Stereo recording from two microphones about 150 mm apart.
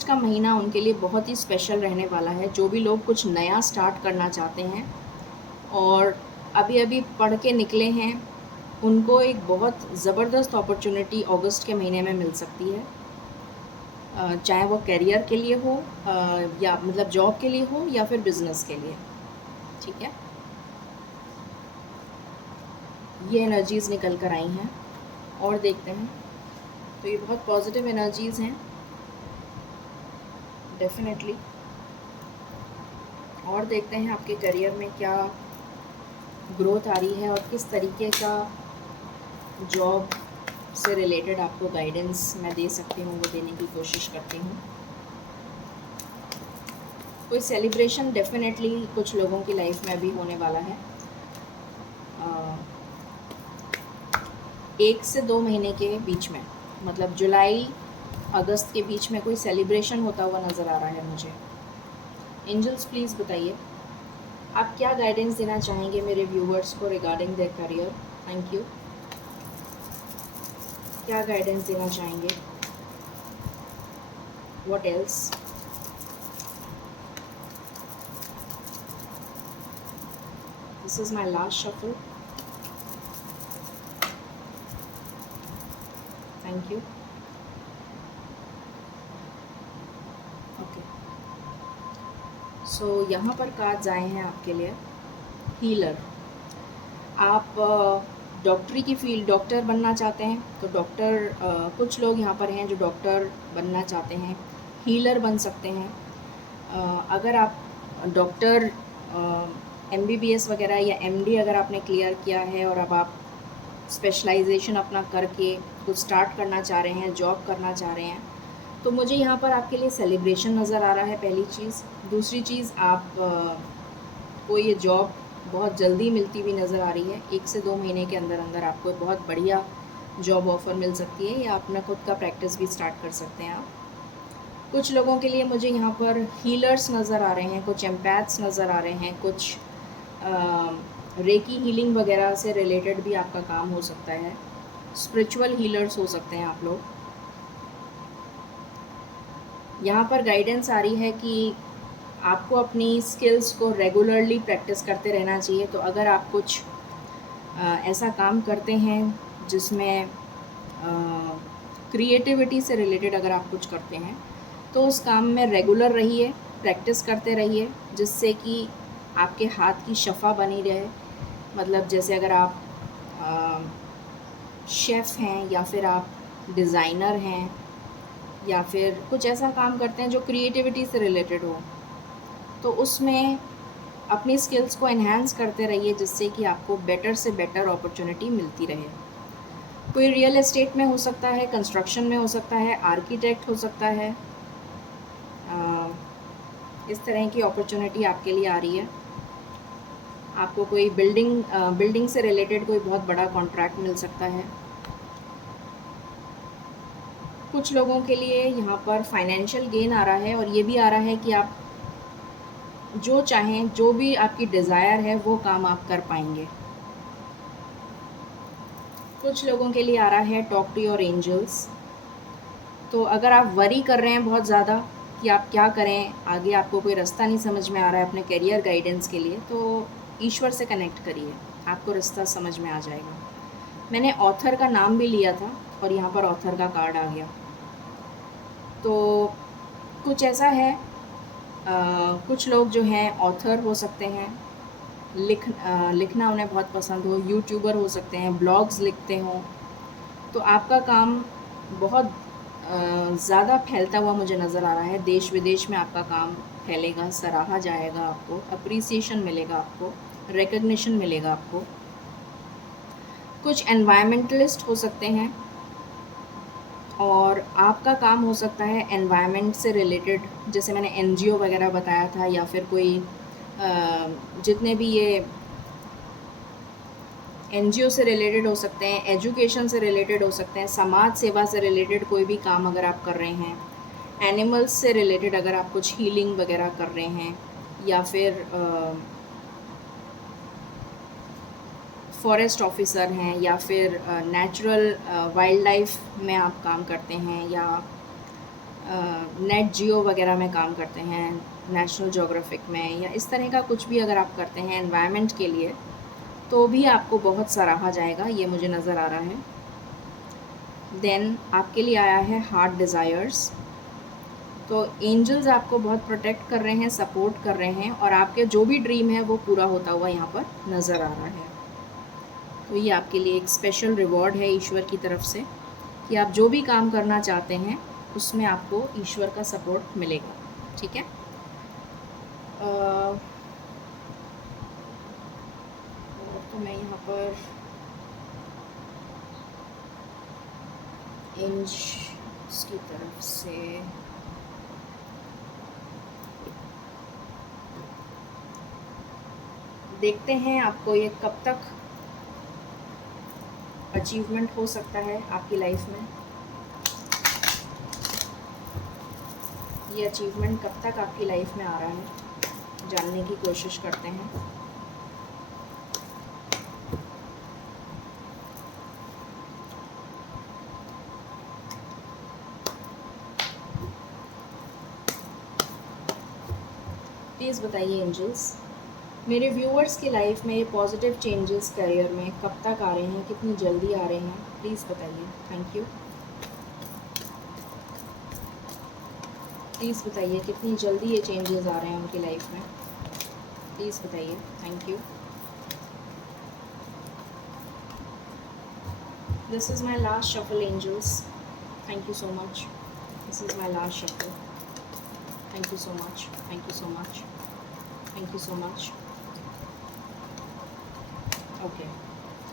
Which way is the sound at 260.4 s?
70° left (ahead or behind).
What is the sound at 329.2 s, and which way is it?
Speech, 55° left (ahead or behind).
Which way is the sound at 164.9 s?
70° left (ahead or behind).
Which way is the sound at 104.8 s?
60° left (ahead or behind).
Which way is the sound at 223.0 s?
70° left (ahead or behind).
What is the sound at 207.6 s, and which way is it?
A woman's voice, 65° left (ahead or behind).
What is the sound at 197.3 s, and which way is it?
A woman's voice, 65° left (ahead or behind).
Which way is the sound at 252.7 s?
65° left (ahead or behind).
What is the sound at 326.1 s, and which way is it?
A woman's voice, 70° left (ahead or behind).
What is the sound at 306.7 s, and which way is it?
A woman's voice, 75° left (ahead or behind).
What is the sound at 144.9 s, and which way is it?
A woman's voice, 65° left (ahead or behind).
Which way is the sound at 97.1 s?
55° left (ahead or behind).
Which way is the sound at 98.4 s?
60° left (ahead or behind).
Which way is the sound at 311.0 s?
70° left (ahead or behind).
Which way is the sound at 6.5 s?
60° left (ahead or behind).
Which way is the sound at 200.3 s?
60° left (ahead or behind).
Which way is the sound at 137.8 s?
65° left (ahead or behind).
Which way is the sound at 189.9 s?
65° left (ahead or behind).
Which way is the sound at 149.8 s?
60° left (ahead or behind).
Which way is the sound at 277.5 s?
70° left (ahead or behind).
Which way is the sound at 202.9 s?
65° left (ahead or behind).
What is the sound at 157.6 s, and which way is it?
A woman's voice, 65° left (ahead or behind).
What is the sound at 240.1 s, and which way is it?
Speech, 60° left (ahead or behind).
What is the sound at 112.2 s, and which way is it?
Speech, 65° left (ahead or behind).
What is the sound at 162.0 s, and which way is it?
A woman's voice, 70° left (ahead or behind).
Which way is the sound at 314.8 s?
70° left (ahead or behind).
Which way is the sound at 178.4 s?
65° left (ahead or behind).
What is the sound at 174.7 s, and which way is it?
A woman's voice, 60° left (ahead or behind).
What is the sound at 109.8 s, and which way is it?
Speech, 65° left (ahead or behind).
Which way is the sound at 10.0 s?
60° left (ahead or behind).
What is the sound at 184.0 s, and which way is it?
A woman's voice, 65° left (ahead or behind).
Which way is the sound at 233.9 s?
70° left (ahead or behind).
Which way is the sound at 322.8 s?
90° left.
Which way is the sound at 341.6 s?
85° left.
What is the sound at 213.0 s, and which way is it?
A woman's voice, 60° left (ahead or behind).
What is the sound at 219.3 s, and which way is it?
A woman's voice, 70° left (ahead or behind).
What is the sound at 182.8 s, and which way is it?
A woman's voice, 60° left (ahead or behind).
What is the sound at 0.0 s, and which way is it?
A woman's voice, 60° left (ahead or behind).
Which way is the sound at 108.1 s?
55° left (ahead or behind).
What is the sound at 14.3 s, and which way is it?
A woman's voice, 70° left (ahead or behind).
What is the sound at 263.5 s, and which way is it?
Speech, 65° left (ahead or behind).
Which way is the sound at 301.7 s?
70° left (ahead or behind).